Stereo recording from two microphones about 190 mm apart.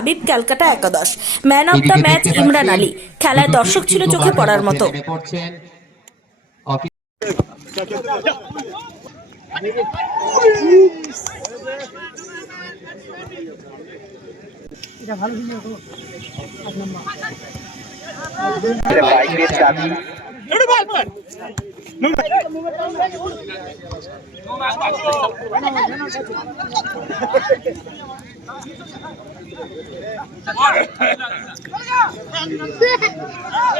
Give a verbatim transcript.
হাবিব ক্যালকাটা একাদশ। Man of the match Imran Ali. খেলায় দর্শক ছিল চোখে পড়ার মতো।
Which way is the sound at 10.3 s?
40° right (ahead or behind).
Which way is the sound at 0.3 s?
15° right (ahead or behind).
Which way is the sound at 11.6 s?
10° right (ahead or behind).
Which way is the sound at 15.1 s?
50° left (ahead or behind).